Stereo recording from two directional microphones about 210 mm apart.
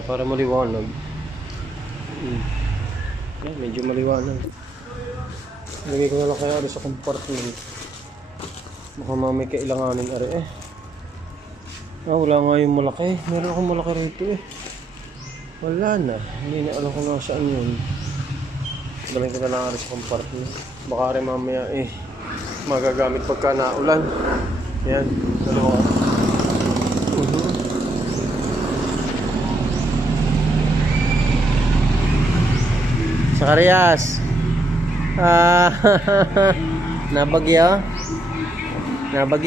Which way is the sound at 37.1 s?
20° right (ahead or behind).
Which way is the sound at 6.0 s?
20° right (ahead or behind).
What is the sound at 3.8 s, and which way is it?
Speech, 45° right (ahead or behind).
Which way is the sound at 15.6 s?
35° right (ahead or behind).